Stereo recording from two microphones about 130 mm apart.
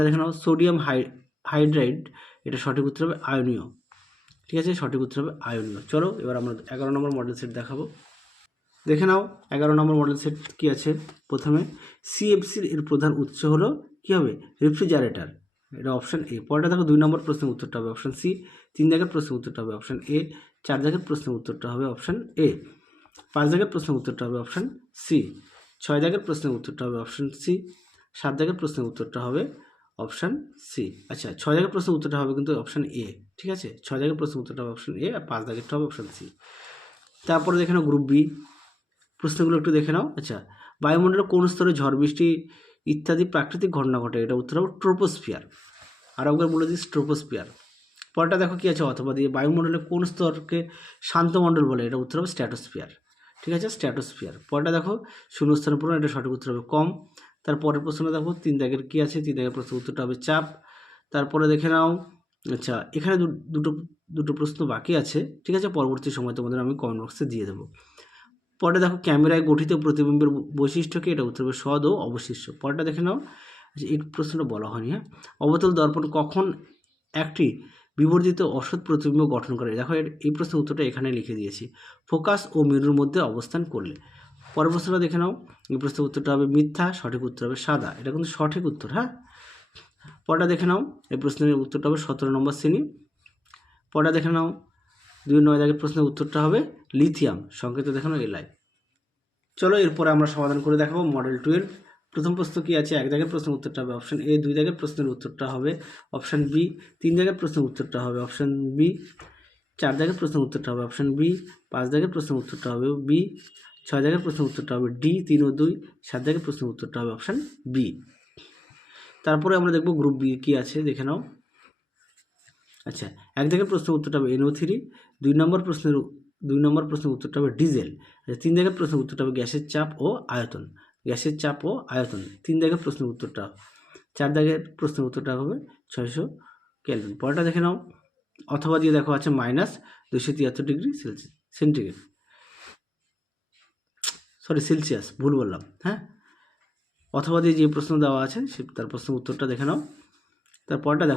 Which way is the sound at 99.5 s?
Centre (ahead or behind).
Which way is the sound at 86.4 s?
Centre (ahead or behind).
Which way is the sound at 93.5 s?
5° left (ahead or behind).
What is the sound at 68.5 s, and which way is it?
A man's voice, centre (ahead or behind).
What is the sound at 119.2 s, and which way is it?
Speech, 5° left (ahead or behind).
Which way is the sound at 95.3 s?
10° left (ahead or behind).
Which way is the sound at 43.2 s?
5° left (ahead or behind).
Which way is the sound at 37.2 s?
Centre (ahead or behind).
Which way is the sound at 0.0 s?
10° left (ahead or behind).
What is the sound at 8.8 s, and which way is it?
Speech, centre (ahead or behind).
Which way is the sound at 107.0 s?
10° left (ahead or behind).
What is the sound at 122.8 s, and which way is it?
Speech, 15° left (ahead or behind).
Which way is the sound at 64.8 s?
Centre (ahead or behind).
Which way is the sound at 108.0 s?
15° left (ahead or behind).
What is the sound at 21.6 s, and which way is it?
Speech, 10° left (ahead or behind).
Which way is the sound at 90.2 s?
5° left (ahead or behind).